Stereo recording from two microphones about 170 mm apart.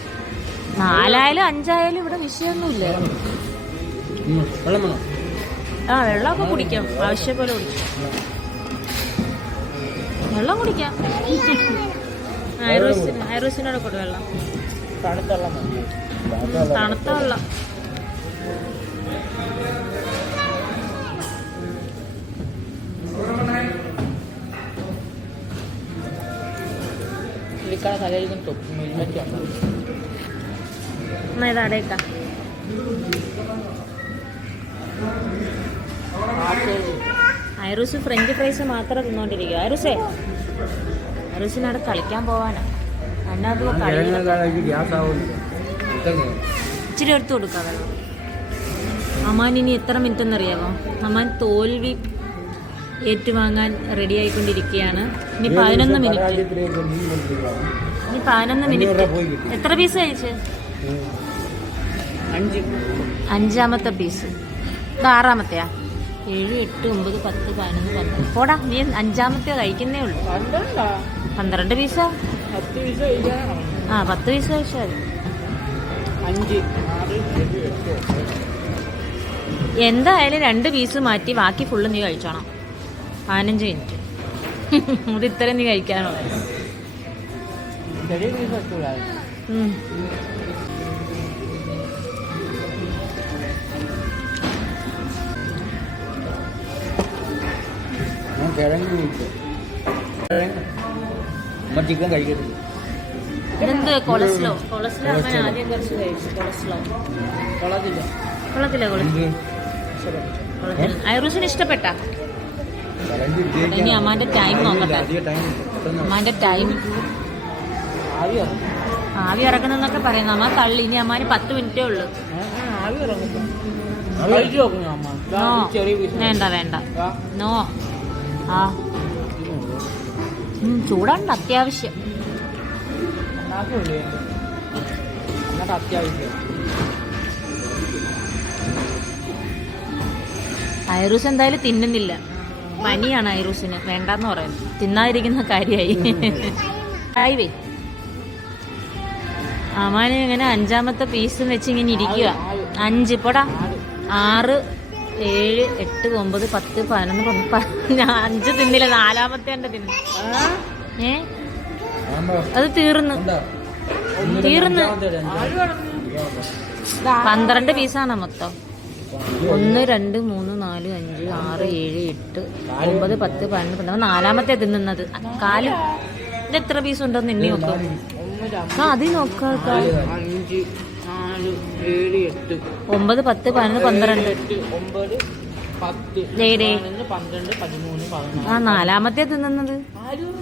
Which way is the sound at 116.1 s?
30° right (ahead or behind).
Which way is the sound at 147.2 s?
20° left (ahead or behind).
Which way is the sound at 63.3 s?
5° right (ahead or behind).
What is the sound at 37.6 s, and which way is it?
A woman's voice, centre (ahead or behind).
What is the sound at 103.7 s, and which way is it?
A woman's voice, centre (ahead or behind).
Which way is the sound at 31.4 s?
10° left (ahead or behind).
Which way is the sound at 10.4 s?
5° left (ahead or behind).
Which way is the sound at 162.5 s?
5° left (ahead or behind).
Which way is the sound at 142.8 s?
Centre (ahead or behind).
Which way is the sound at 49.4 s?
25° right (ahead or behind).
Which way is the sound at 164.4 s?
20° left (ahead or behind).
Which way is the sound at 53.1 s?
35° right (ahead or behind).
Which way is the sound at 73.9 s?
5° left (ahead or behind).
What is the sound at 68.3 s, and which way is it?
Speech, 15° right (ahead or behind).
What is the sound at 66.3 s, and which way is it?
A woman's voice, 25° right (ahead or behind).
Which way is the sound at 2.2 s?
20° right (ahead or behind).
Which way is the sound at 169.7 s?
15° left (ahead or behind).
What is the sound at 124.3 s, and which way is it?
A woman's voice, 10° right (ahead or behind).